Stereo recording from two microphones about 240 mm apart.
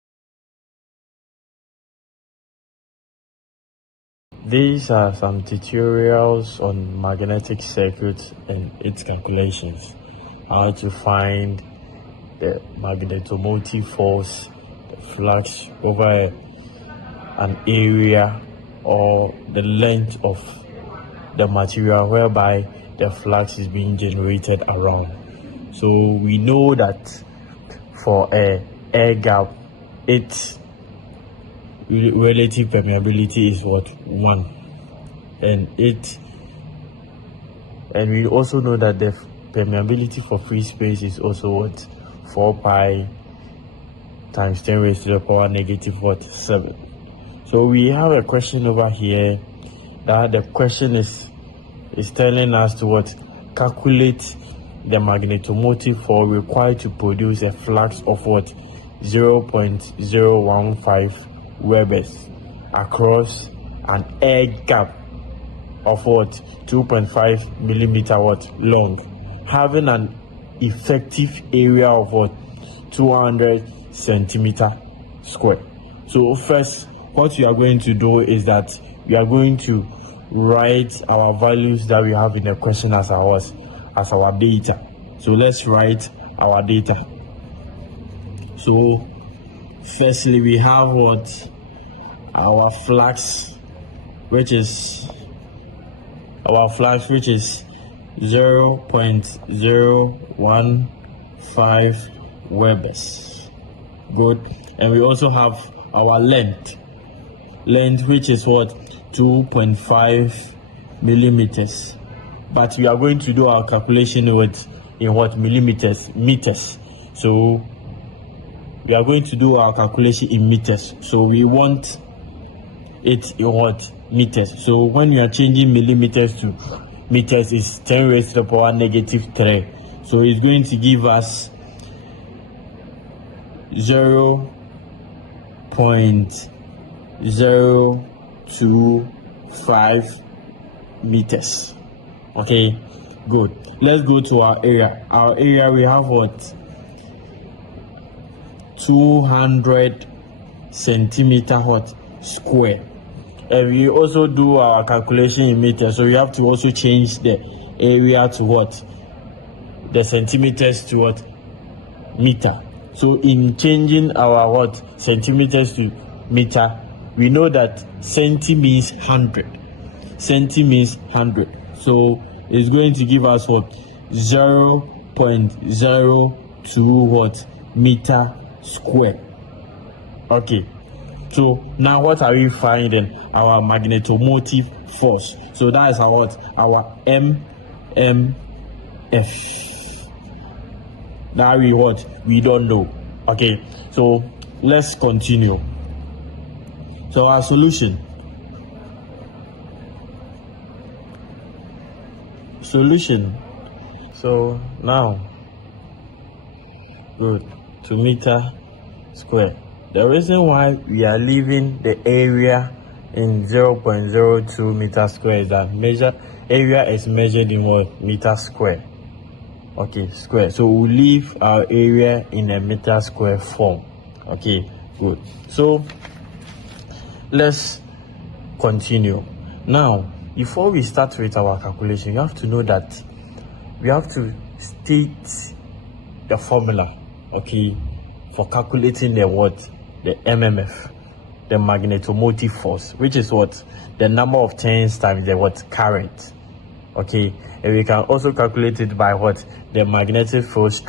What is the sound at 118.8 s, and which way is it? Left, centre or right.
A man's voice, left.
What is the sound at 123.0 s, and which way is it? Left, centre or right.
A man's voice, left.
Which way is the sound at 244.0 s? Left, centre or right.
Centre.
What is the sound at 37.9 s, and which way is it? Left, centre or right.
Speech, centre.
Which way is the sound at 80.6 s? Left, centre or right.
Left.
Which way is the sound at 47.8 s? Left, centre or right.
Left.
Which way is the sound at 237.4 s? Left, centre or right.
Left.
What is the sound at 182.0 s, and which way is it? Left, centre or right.
A man's voice, left.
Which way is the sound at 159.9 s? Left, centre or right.
Left.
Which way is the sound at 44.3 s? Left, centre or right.
Centre.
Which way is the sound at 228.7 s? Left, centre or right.
Centre.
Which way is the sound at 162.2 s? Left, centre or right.
Left.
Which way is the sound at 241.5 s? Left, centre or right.
Centre.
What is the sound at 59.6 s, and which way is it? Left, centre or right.
Speech, centre.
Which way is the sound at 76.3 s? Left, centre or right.
Left.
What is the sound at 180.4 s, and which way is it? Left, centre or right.
A man's voice, left.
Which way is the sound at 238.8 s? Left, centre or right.
Centre.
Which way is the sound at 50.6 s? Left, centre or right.
Centre.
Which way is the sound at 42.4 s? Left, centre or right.
Left.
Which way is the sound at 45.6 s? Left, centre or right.
Left.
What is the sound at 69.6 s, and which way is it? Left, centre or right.
A man's voice, left.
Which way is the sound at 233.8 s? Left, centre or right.
Centre.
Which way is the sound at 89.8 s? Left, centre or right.
Left.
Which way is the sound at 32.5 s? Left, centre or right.
Left.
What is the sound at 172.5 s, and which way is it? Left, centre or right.
A man's voice, left.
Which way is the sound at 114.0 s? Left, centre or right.
Left.